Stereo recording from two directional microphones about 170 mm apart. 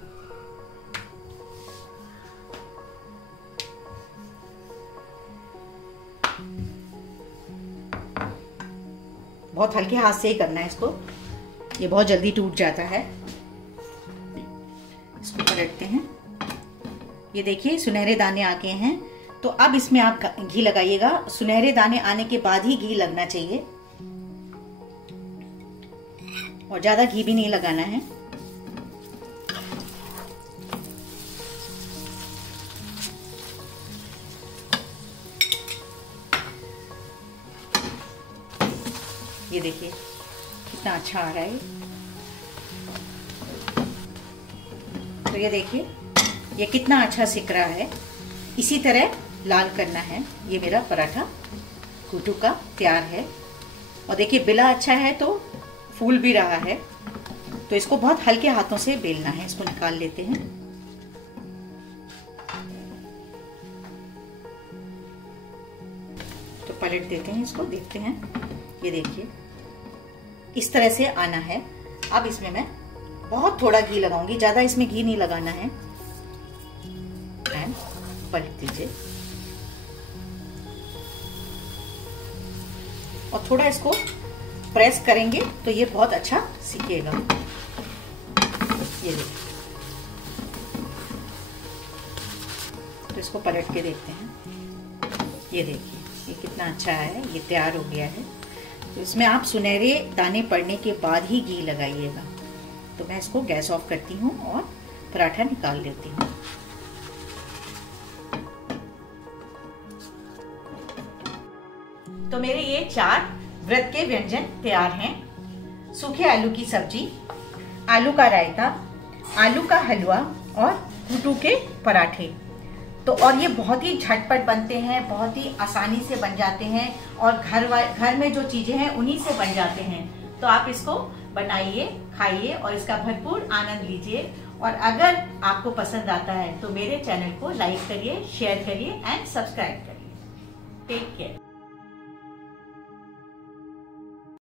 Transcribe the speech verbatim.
बहुत हल्के हाथ से ही करना है इसको, ये बहुत जल्दी टूट जाता है। इसको पलटते हैं, ये देखिए सुनहरे दाने आ गए हैं। तो अब इसमें आप घी लगाइएगा, सुनहरे दाने आने के बाद ही घी लगना चाहिए और ज्यादा घी भी नहीं लगाना है। ये देखिए कितना अच्छा आ रहा है। तो ये देखिए ये कितना अच्छा सिक रहा है। इसी तरह लाल करना है। ये मेरा पराठा कुटू का तैयार है और देखिए बेला अच्छा है तो फूल भी रहा है। तो इसको बहुत हल्के हाथों से बेलना है। इसको निकाल लेते हैं। तो पलट देते हैं इसको, देखते हैं। ये देखिए इस तरह से आना है। अब इसमें मैं बहुत थोड़ा घी लगाऊंगी, ज्यादा इसमें घी नहीं लगाना है। एंड पलट दीजिए और थोड़ा इसको प्रेस करेंगे तो ये बहुत अच्छा सिकेगा। ये देखिए, तो इसको पलट के देखते हैं। ये देखिए ये कितना अच्छा है, ये तैयार हो गया है। तो इसमें आप सुनहरे दाने पड़ने के बाद ही घी लगाइएगा। तो मैं इसको गैस ऑफ करती हूँ और पराठा निकाल लेती हूँ। तो मेरे ये चार व्रत के व्यंजन तैयार हैं। सूखे आलू की सब्जी, आलू का रायता, आलू का हलवा और कुटू के पराठे। तो और ये बहुत ही झटपट बनते हैं, बहुत ही आसानी से बन जाते हैं और घर घर में जो चीजें हैं उन्हीं से बन जाते हैं। तो आप इसको बनाइए, खाइए और इसका भरपूर आनंद लीजिए। और अगर आपको पसंद आता है तो मेरे चैनल को लाइक करिए, शेयर करिए एंड सब्सक्राइब करिए। Take care.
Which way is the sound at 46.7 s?
55° right (ahead or behind).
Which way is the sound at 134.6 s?
10° right (ahead or behind).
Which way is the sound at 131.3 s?
10° right (ahead or behind).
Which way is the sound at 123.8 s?
10° right (ahead or behind).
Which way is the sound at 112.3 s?
Centre (ahead or behind).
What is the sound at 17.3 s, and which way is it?
Speech, 55° right (ahead or behind).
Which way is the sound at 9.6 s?
45° right (ahead or behind).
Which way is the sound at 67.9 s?
55° right (ahead or behind).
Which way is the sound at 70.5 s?
45° right (ahead or behind).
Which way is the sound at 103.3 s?
45° right (ahead or behind).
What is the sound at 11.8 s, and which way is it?
Speech, 45° right (ahead or behind).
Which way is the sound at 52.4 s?
50° right (ahead or behind).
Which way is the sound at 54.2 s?
50° right (ahead or behind).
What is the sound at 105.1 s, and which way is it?
A woman's voice, 50° right (ahead or behind).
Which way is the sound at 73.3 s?
50° right (ahead or behind).